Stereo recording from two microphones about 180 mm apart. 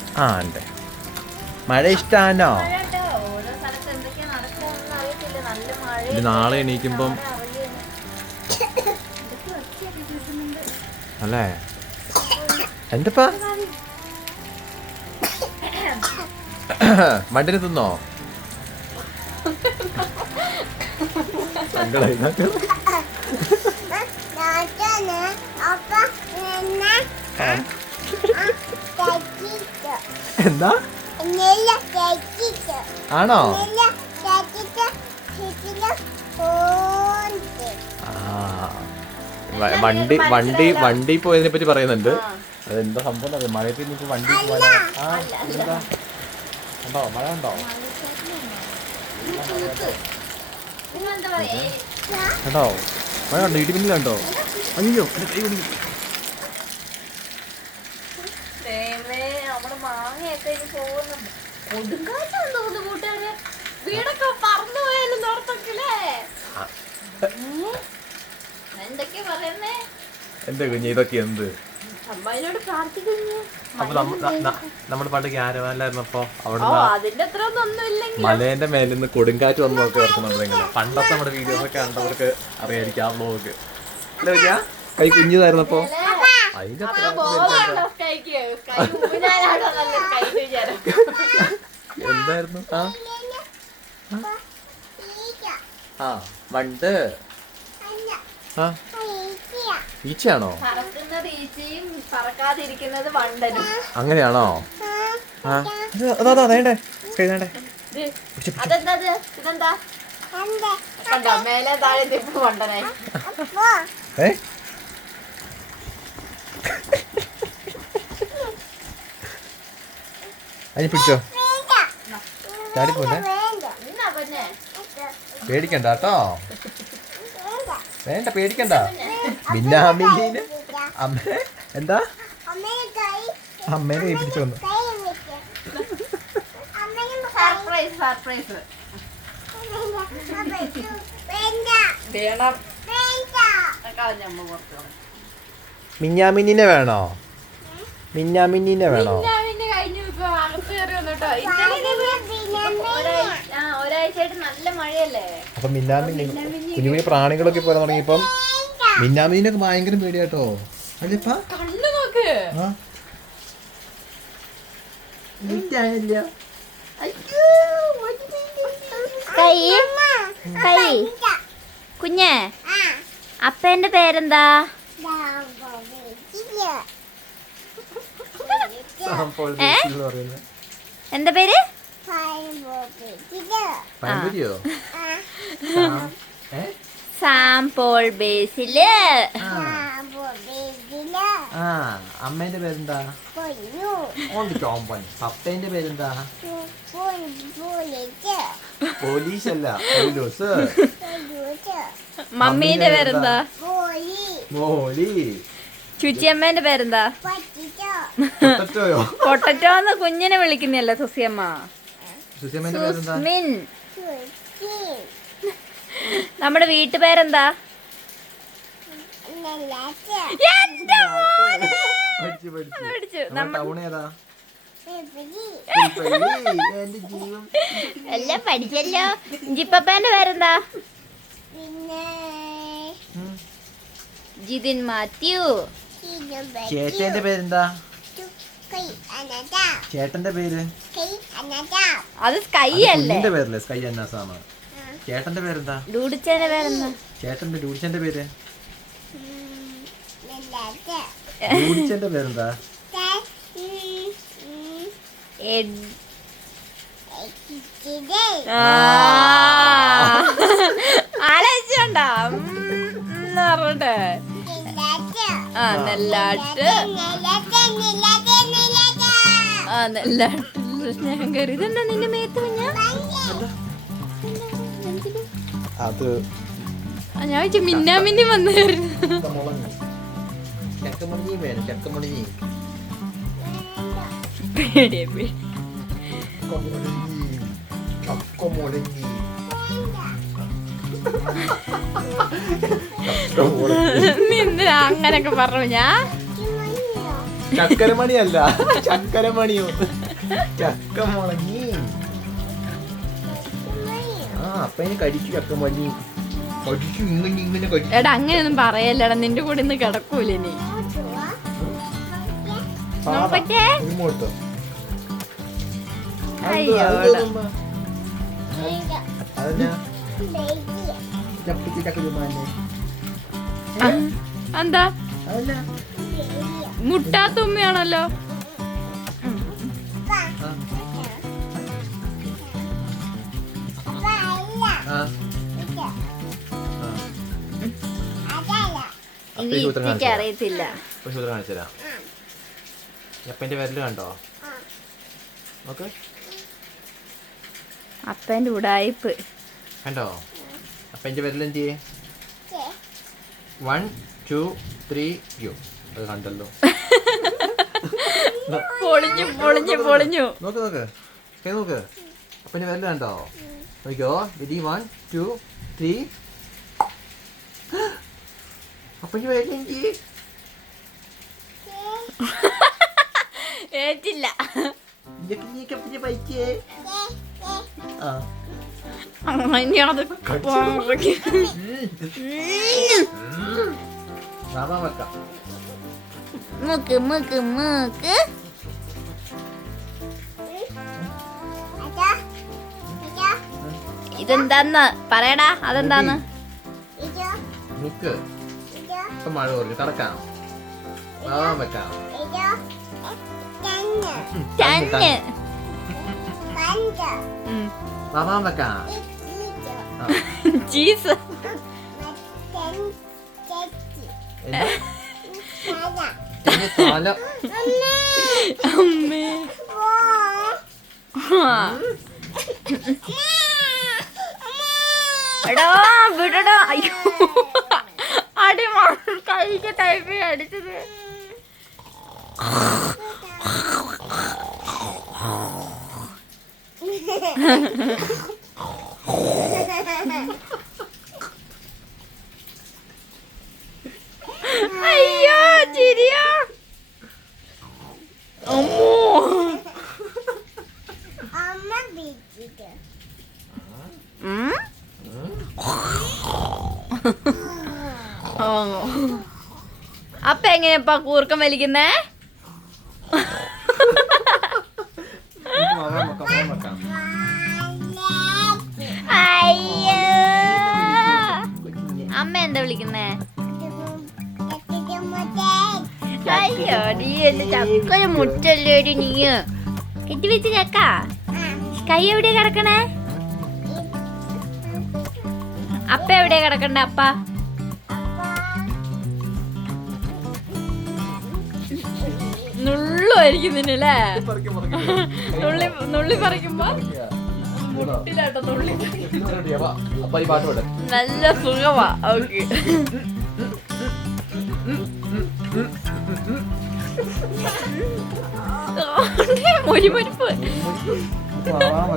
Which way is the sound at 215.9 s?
10° right (ahead or behind).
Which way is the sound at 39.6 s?
10° right (ahead or behind).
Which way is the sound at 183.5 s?
10° right (ahead or behind).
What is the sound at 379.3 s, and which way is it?
A child's voice, centre (ahead or behind).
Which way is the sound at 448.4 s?
Centre (ahead or behind).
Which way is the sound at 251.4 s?
10° right (ahead or behind).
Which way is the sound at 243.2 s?
15° right (ahead or behind).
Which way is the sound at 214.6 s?
10° right (ahead or behind).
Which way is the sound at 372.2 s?
5° right (ahead or behind).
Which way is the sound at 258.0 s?
5° right (ahead or behind).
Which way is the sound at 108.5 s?
Centre (ahead or behind).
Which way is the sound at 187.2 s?
10° right (ahead or behind).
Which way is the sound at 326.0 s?
5° right (ahead or behind).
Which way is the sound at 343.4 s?
Centre (ahead or behind).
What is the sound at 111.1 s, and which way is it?
Speech, 20° right (ahead or behind).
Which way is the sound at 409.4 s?
10° right (ahead or behind).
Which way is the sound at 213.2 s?
15° right (ahead or behind).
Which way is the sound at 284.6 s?
10° right (ahead or behind).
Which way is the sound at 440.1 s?
Centre (ahead or behind).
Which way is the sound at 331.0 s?
Centre (ahead or behind).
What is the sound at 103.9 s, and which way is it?
Babbling, 15° right (ahead or behind).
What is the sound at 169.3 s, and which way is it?
A child's voice, 25° left (ahead or behind).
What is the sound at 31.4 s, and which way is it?
Speech, centre (ahead or behind).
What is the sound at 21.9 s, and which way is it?
Speech, 25° left (ahead or behind).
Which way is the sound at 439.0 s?
10° right (ahead or behind).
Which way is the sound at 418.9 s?
Centre (ahead or behind).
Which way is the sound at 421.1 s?
5° right (ahead or behind).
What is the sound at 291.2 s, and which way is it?
Speech, centre (ahead or behind).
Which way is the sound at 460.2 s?
Centre (ahead or behind).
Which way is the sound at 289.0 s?
Centre (ahead or behind).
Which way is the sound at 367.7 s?
15° left (ahead or behind).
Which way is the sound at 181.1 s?
5° right (ahead or behind).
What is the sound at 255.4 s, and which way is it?
A child's voice, 10° right (ahead or behind).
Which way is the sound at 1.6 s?
Centre (ahead or behind).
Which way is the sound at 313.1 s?
5° right (ahead or behind).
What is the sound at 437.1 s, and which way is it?
Laughter, 10° right (ahead or behind).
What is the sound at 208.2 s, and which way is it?
A child's voice, 10° right (ahead or behind).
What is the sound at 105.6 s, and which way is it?
A child's voice, 5° right (ahead or behind).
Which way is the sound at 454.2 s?
10° right (ahead or behind).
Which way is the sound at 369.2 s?
15° left (ahead or behind).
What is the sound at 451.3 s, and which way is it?
Babbling, 10° right (ahead or behind).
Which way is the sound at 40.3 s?
Centre (ahead or behind).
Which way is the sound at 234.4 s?
Centre (ahead or behind).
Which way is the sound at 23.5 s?
15° left (ahead or behind).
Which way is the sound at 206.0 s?
10° right (ahead or behind).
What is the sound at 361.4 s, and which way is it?
Speech, 25° left (ahead or behind).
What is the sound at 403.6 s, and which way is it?
A child's voice, 10° right (ahead or behind).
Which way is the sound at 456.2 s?
5° right (ahead or behind).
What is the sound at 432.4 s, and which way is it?
Grunt, 5° right (ahead or behind).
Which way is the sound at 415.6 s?
5° right (ahead or behind).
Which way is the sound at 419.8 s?
10° right (ahead or behind).